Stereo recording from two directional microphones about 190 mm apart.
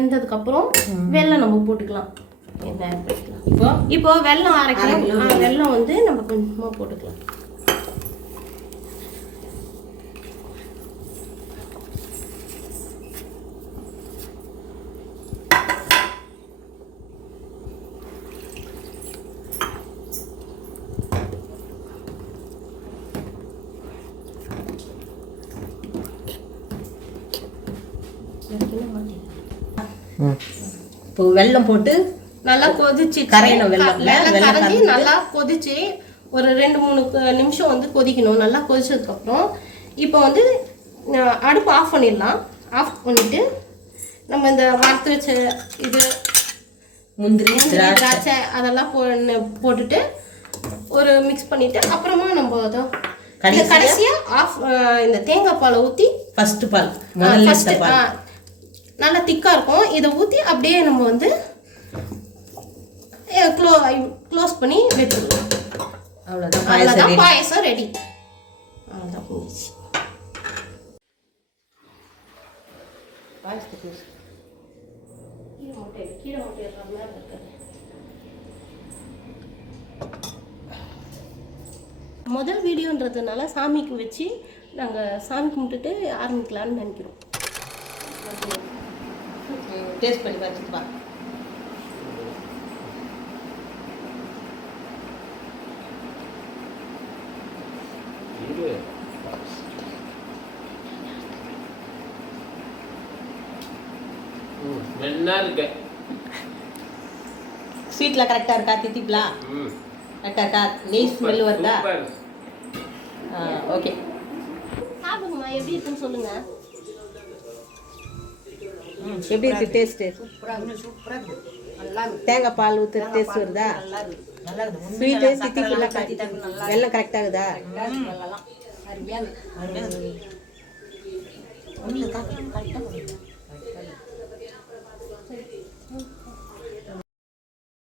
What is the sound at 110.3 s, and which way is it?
A woman's voice, 20° left (ahead or behind).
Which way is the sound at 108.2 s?
25° left (ahead or behind).